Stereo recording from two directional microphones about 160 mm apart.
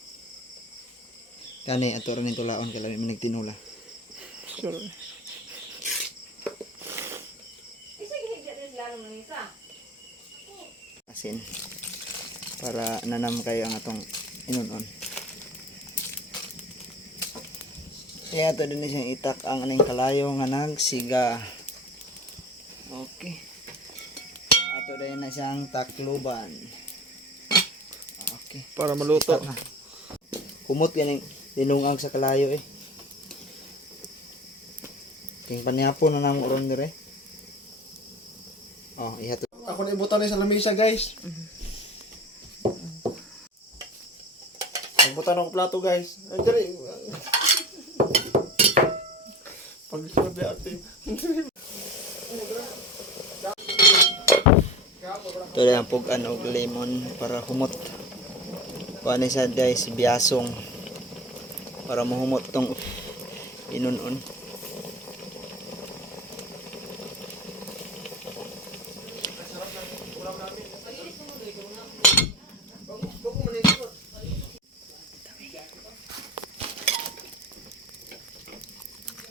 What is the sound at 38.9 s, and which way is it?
Speech, 65° left (ahead or behind).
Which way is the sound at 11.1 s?
10° left (ahead or behind).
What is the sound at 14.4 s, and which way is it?
Speech, 25° left (ahead or behind).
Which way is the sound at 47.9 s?
45° right (ahead or behind).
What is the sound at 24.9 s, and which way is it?
Speech, 30° left (ahead or behind).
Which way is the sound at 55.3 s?
30° left (ahead or behind).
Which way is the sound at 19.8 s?
30° left (ahead or behind).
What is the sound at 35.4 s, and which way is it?
Speech, 75° left (ahead or behind).